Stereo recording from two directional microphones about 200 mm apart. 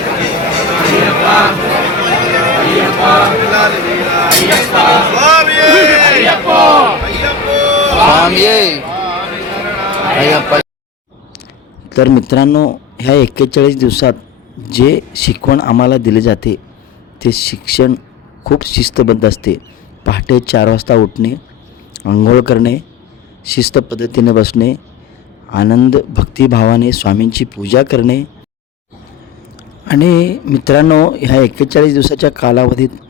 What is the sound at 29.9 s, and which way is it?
Speech, 50° left (ahead or behind).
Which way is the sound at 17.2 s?
50° left (ahead or behind).